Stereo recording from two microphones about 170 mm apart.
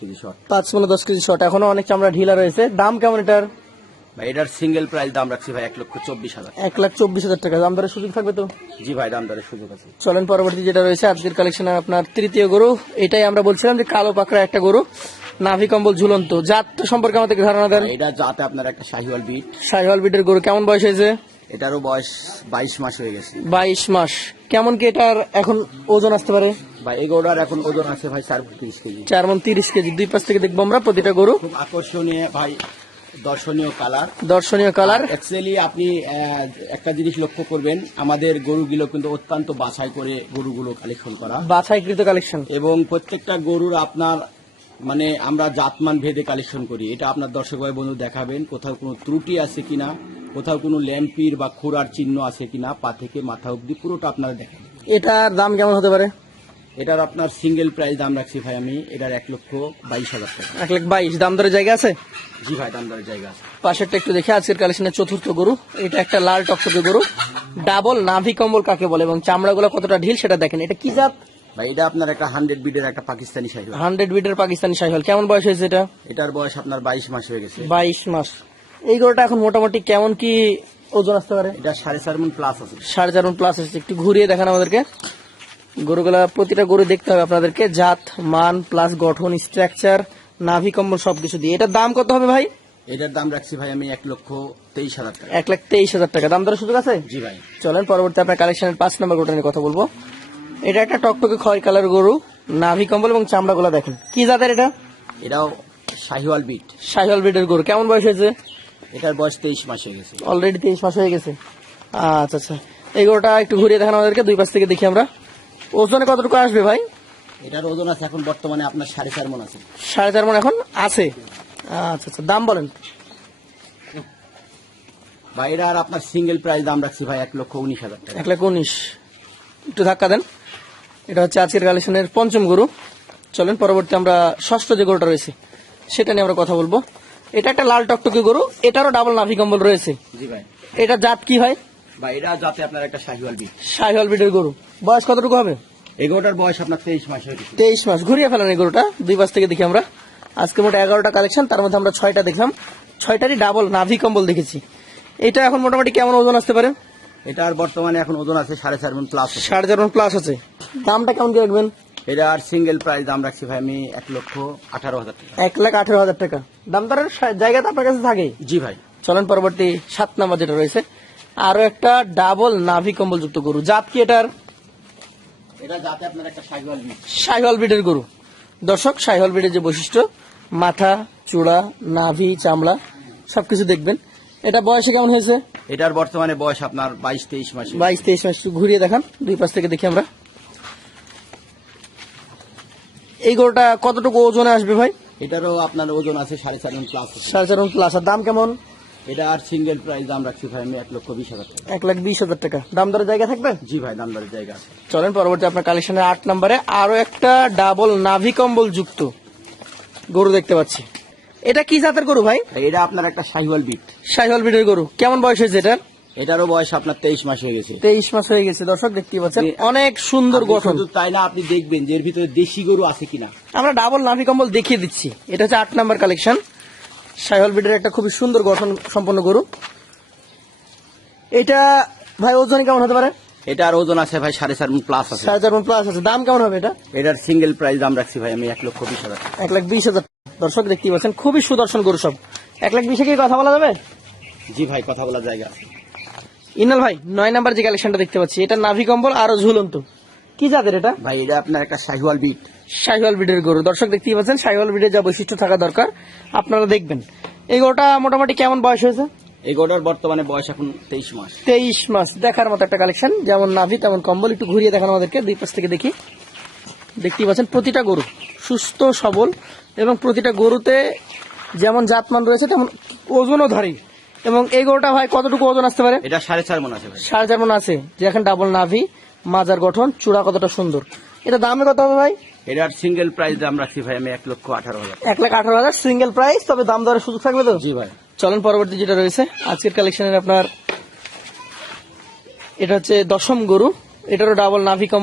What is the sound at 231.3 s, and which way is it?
Speech, 15° left (ahead or behind).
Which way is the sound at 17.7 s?
30° right (ahead or behind).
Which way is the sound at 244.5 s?
45° right (ahead or behind).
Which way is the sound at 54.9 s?
25° left (ahead or behind).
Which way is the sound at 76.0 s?
25° right (ahead or behind).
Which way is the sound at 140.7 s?
Centre (ahead or behind).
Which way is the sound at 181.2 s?
15° right (ahead or behind).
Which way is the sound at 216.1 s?
30° right (ahead or behind).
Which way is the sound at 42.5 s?
40° left (ahead or behind).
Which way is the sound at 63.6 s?
Centre (ahead or behind).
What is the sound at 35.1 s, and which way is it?
Speech, 35° left (ahead or behind).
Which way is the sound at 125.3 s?
25° left (ahead or behind).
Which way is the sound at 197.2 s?
25° left (ahead or behind).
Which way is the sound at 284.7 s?
10° left (ahead or behind).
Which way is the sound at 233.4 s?
Centre (ahead or behind).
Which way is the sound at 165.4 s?
15° left (ahead or behind).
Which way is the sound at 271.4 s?
10° left (ahead or behind).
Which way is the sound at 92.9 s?
25° left (ahead or behind).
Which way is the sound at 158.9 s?
20° left (ahead or behind).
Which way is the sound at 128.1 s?
5° left (ahead or behind).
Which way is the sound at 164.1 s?
Centre (ahead or behind).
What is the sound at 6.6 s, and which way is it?
Speech, 20° left (ahead or behind).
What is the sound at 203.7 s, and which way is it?
Speech, 20° left (ahead or behind).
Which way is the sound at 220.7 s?
25° left (ahead or behind).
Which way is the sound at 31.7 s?
40° left (ahead or behind).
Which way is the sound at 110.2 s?
Centre (ahead or behind).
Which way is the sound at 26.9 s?
30° right (ahead or behind).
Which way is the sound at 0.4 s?
20° left (ahead or behind).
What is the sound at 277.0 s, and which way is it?
A man's voice, 10° left (ahead or behind).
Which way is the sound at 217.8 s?
10° left (ahead or behind).